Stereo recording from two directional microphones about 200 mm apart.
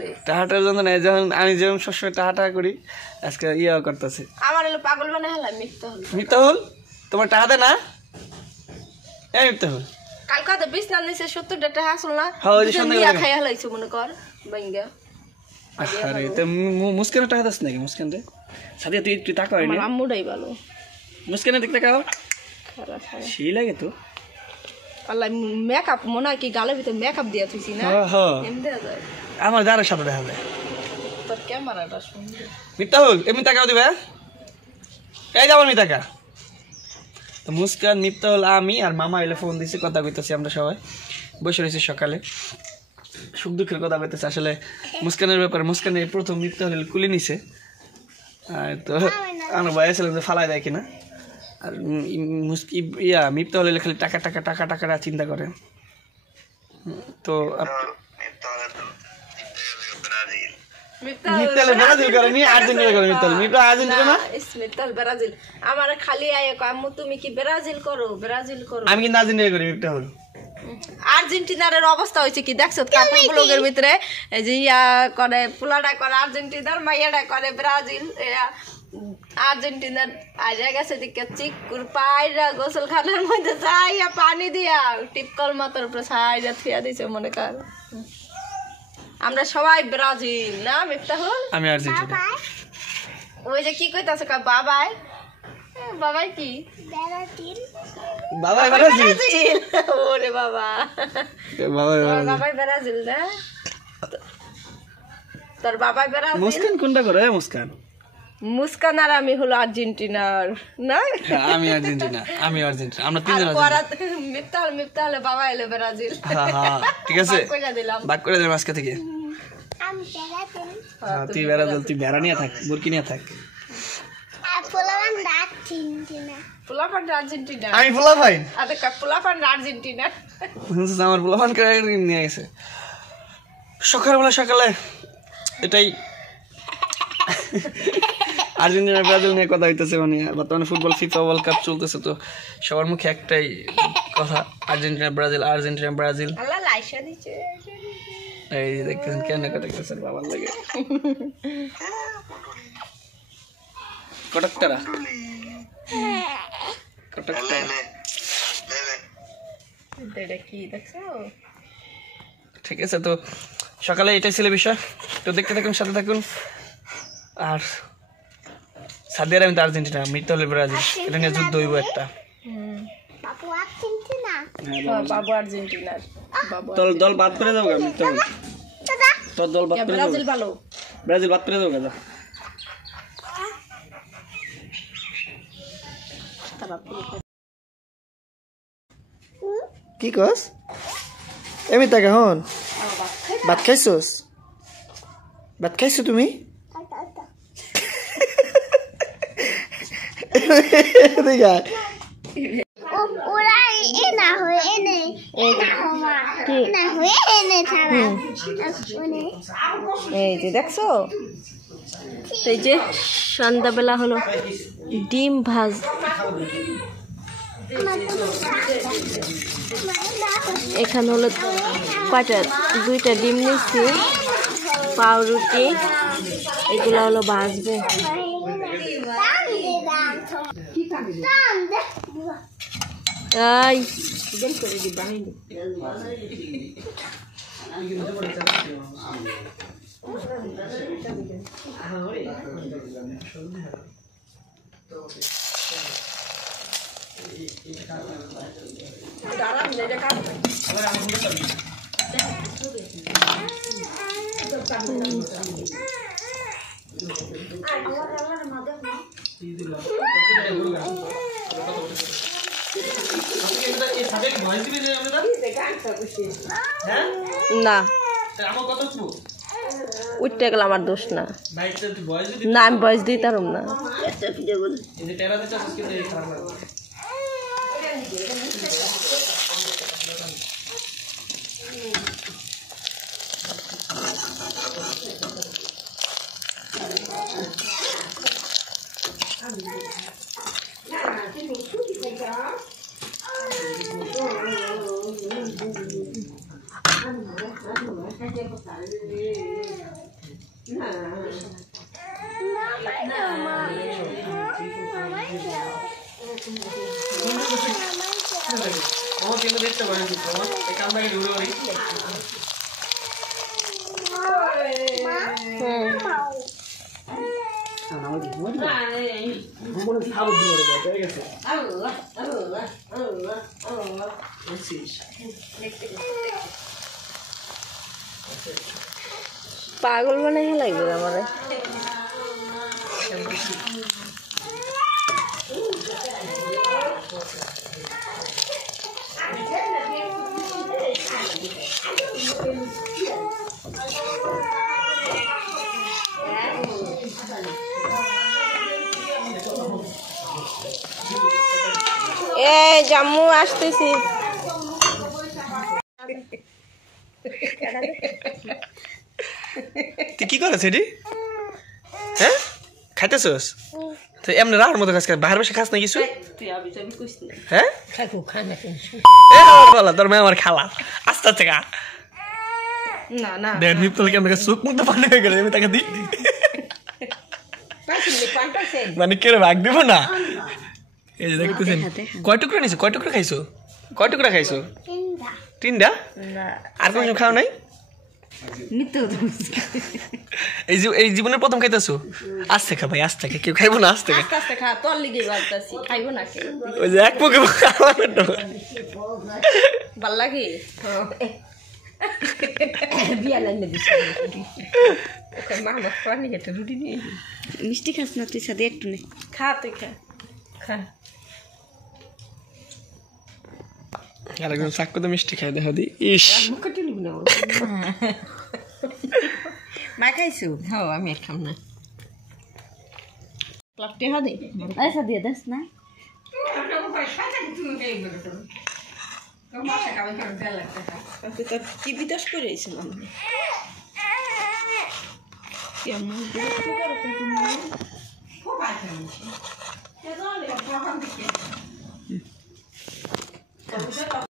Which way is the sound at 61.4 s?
20° right (ahead or behind).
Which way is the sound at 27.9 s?
15° right (ahead or behind).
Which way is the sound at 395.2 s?
Centre (ahead or behind).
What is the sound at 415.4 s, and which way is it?
Speech, 45° left (ahead or behind).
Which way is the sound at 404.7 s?
Centre (ahead or behind).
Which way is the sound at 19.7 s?
5° right (ahead or behind).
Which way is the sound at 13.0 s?
5° left (ahead or behind).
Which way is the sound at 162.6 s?
15° right (ahead or behind).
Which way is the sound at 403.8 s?
5° right (ahead or behind).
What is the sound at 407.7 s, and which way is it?
Speech, 35° left (ahead or behind).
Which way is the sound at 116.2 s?
5° right (ahead or behind).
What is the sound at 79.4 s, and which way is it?
A woman's voice, 15° left (ahead or behind).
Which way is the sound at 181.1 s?
45° right (ahead or behind).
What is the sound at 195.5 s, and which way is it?
Speech, 10° left (ahead or behind).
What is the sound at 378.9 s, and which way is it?
A man's voice, 5° right (ahead or behind).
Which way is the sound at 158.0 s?
45° left (ahead or behind).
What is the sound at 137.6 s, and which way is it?
Laughter, 20° right (ahead or behind).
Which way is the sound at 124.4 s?
20° left (ahead or behind).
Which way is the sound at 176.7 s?
40° right (ahead or behind).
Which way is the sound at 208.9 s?
35° left (ahead or behind).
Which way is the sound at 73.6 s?
Centre (ahead or behind).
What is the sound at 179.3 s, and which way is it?
A child's voice, 40° right (ahead or behind).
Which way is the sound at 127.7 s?
15° right (ahead or behind).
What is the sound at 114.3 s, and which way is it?
A woman's voice, 5° left (ahead or behind).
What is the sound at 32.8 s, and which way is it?
Speech, 10° right (ahead or behind).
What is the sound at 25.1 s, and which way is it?
A woman's voice, centre (ahead or behind).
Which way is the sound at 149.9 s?
30° right (ahead or behind).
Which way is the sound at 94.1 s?
5° left (ahead or behind).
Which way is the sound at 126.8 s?
5° left (ahead or behind).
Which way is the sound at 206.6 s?
50° left (ahead or behind).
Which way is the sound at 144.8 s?
5° right (ahead or behind).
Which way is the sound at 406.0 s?
65° left (ahead or behind).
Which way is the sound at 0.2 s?
10° right (ahead or behind).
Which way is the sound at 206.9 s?
30° left (ahead or behind).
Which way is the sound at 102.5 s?
10° right (ahead or behind).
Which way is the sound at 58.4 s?
20° left (ahead or behind).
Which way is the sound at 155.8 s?
20° left (ahead or behind).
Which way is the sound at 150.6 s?
5° left (ahead or behind).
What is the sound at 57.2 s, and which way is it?
Speech, 10° right (ahead or behind).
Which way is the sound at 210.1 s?
10° left (ahead or behind).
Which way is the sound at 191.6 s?
10° left (ahead or behind).